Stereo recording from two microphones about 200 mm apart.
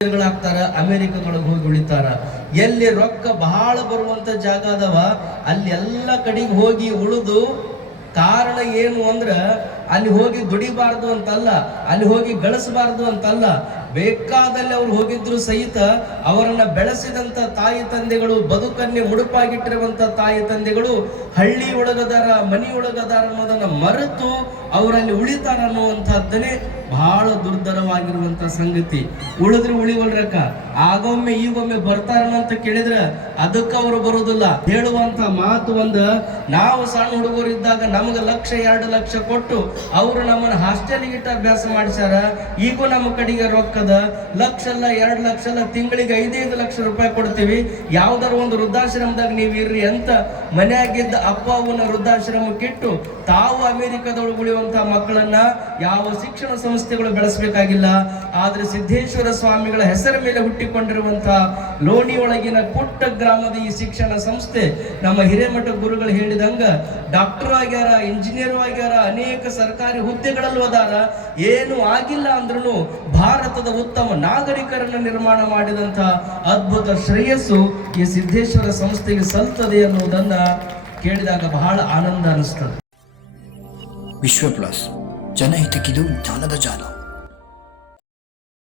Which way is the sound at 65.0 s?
50° right (ahead or behind).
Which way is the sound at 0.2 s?
55° right (ahead or behind).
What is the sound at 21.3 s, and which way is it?
A man's voice, 50° right (ahead or behind).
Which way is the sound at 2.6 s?
55° right (ahead or behind).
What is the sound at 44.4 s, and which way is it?
A man's voice, 55° right (ahead or behind).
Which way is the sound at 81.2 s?
50° right (ahead or behind).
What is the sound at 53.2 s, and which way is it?
A man's voice, 55° right (ahead or behind).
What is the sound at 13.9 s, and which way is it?
A man's voice, 50° right (ahead or behind).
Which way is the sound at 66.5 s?
50° right (ahead or behind).